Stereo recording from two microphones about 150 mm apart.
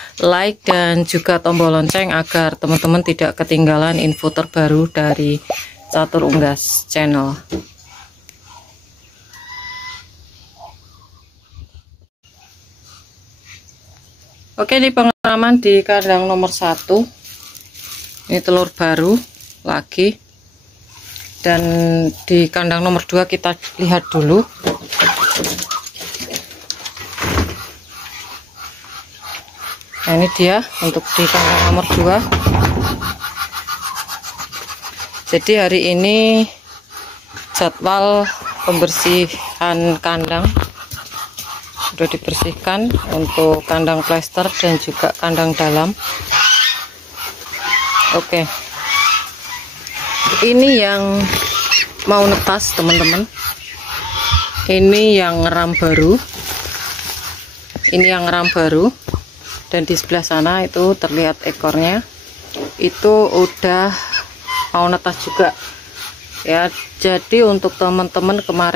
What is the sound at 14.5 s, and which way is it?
Speech, 5° right (ahead or behind).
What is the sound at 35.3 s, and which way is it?
Speech, centre (ahead or behind).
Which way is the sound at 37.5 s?
Centre (ahead or behind).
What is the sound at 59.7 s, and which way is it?
Speech, 20° left (ahead or behind).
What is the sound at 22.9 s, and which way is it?
Speech, centre (ahead or behind).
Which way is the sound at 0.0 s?
Centre (ahead or behind).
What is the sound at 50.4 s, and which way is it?
Speech, 15° right (ahead or behind).